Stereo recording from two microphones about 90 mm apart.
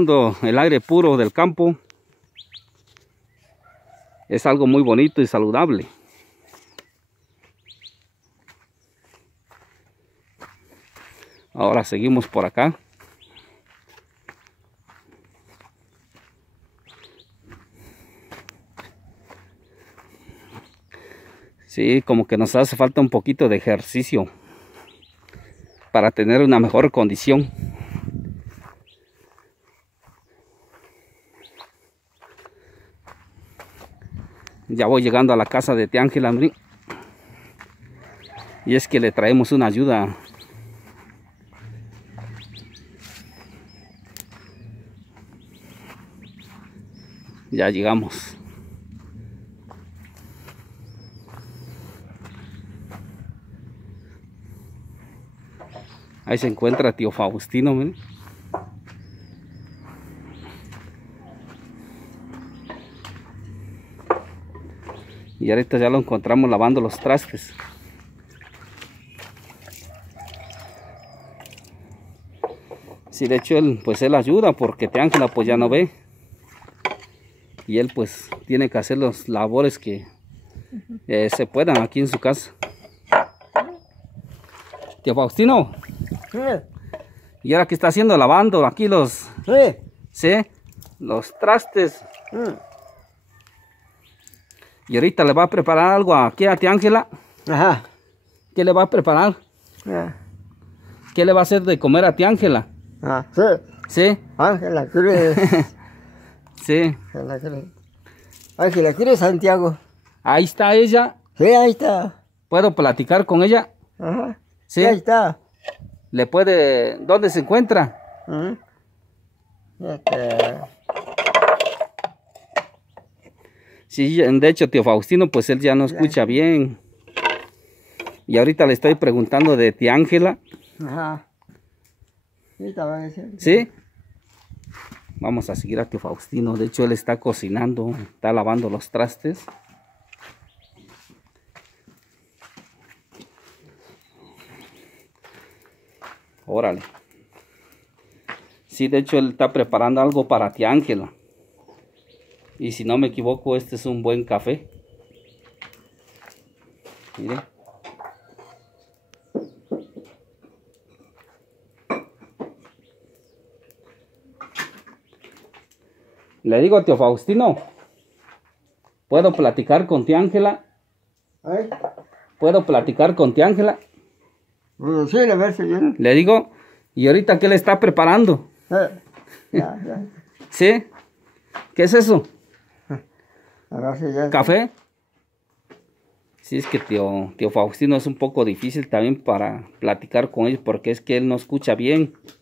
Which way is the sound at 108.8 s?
85° left.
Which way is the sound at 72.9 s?
30° left (ahead or behind).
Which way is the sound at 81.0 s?
10° left (ahead or behind).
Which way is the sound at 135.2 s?
20° left (ahead or behind).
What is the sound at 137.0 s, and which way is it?
Speech, 20° left (ahead or behind).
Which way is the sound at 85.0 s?
80° left.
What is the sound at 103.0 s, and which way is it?
Speech, 35° left (ahead or behind).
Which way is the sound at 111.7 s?
50° left (ahead or behind).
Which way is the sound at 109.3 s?
40° left (ahead or behind).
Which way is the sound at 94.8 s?
25° left (ahead or behind).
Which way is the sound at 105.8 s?
15° left (ahead or behind).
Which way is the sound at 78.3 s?
25° left (ahead or behind).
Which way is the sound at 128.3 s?
25° left (ahead or behind).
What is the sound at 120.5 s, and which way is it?
Coin, centre (ahead or behind).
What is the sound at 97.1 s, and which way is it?
Speech, 45° left (ahead or behind).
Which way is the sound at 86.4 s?
45° left (ahead or behind).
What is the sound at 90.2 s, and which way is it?
Speech, 25° left (ahead or behind).